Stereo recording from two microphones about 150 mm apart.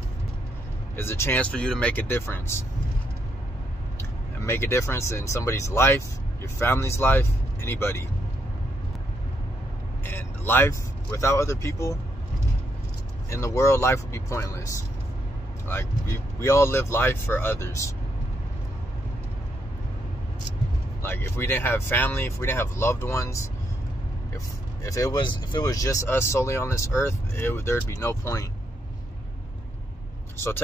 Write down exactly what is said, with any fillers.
is a chance for you to make a difference. And make a difference in somebody's life, your family's life, anybody. And life without other people in the world, life would be pointless. Like, we, we all live life for others. Like, if we didn't have family, if we didn't have loved ones, if if it was if it was just us solely on this earth, it would, there'd be no point. So take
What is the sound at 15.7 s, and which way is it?
Speech, 20° left (ahead or behind).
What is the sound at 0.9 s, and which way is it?
Speech, 15° left (ahead or behind).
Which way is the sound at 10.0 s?
15° left (ahead or behind).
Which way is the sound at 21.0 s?
15° left (ahead or behind).